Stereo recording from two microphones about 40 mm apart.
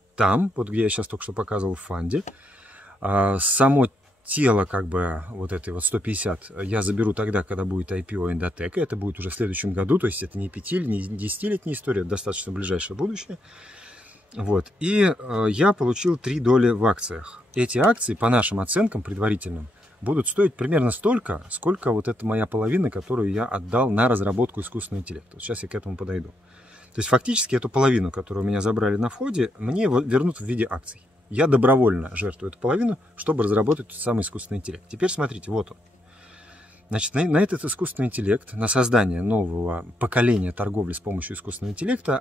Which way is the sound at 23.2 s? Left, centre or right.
Right.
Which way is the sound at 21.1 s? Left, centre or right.
Right.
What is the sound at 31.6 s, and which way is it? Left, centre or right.
Speech, right.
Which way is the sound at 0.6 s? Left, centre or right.
Right.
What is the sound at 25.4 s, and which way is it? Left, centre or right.
Speech, right.